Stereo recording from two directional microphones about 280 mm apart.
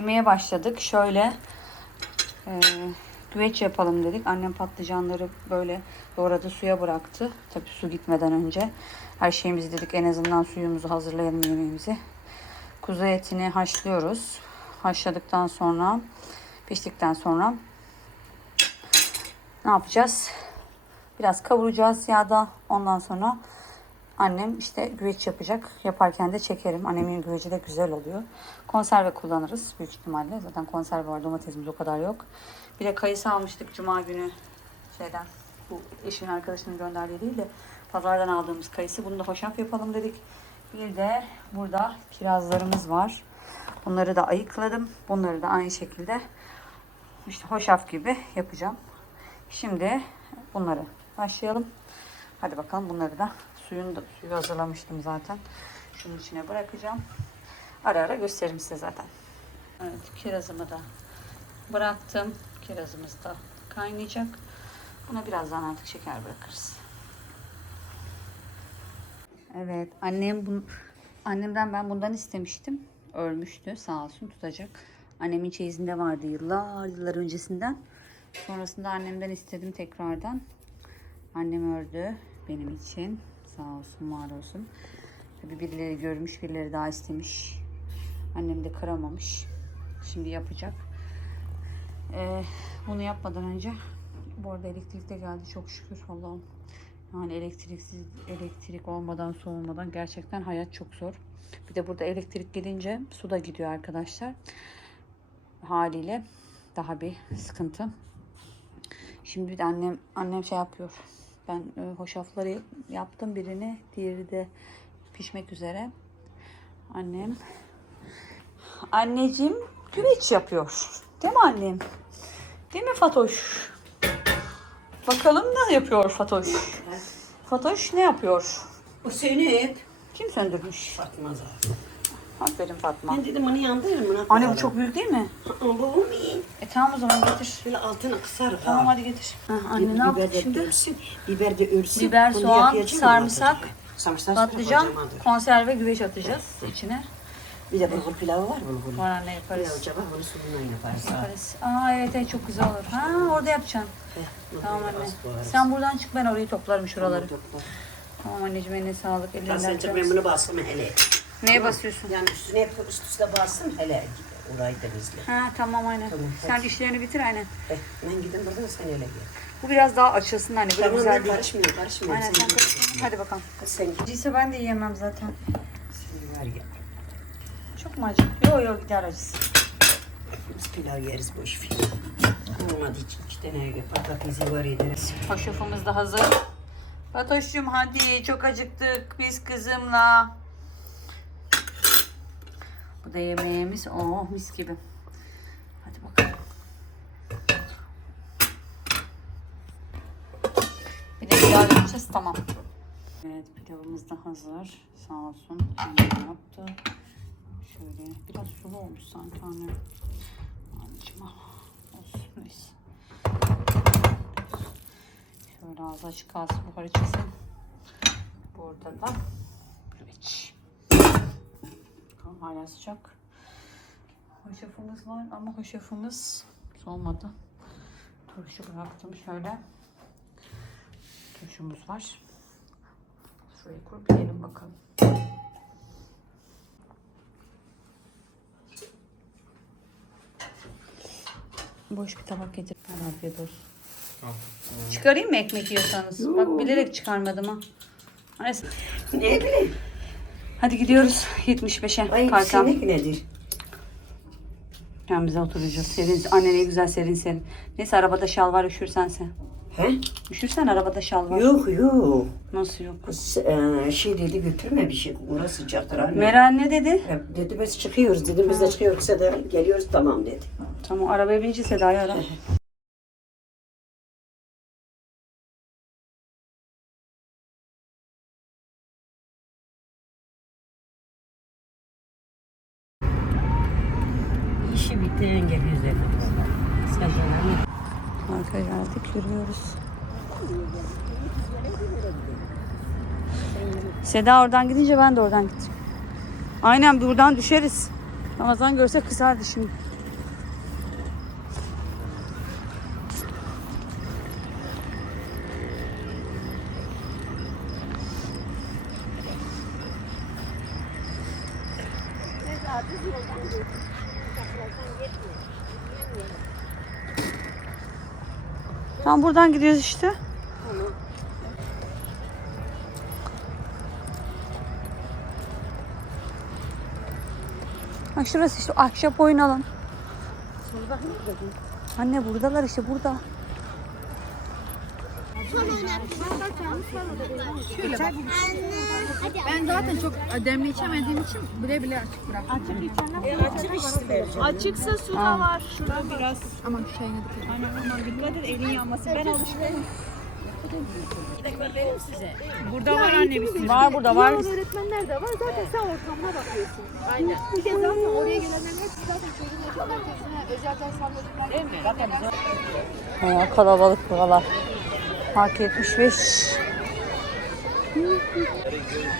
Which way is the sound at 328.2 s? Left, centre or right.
Centre.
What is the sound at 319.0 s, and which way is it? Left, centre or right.
Speech, centre.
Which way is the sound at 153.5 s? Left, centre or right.
Centre.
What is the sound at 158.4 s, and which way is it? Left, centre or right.
Speech, centre.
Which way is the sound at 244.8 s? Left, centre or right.
Centre.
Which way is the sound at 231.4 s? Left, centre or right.
Centre.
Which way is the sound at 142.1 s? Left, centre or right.
Centre.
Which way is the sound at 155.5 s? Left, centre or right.
Centre.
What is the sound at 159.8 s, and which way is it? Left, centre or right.
Speech, right.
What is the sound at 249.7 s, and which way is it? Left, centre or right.
A woman's voice, centre.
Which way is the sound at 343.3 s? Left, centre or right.
Left.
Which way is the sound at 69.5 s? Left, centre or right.
Centre.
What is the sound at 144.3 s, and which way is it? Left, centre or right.
A woman's voice, centre.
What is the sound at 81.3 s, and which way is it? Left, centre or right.
A woman's voice, centre.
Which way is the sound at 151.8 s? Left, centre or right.
Centre.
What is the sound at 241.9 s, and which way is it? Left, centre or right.
Speech, centre.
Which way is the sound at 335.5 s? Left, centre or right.
Right.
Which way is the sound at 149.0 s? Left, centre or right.
Centre.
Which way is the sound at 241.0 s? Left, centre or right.
Centre.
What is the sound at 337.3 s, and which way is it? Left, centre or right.
A child's voice, right.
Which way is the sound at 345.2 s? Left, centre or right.
Centre.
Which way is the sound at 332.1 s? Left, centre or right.
Centre.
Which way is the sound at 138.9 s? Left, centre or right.
Centre.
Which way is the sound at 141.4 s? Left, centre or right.
Right.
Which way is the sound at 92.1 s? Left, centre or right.
Centre.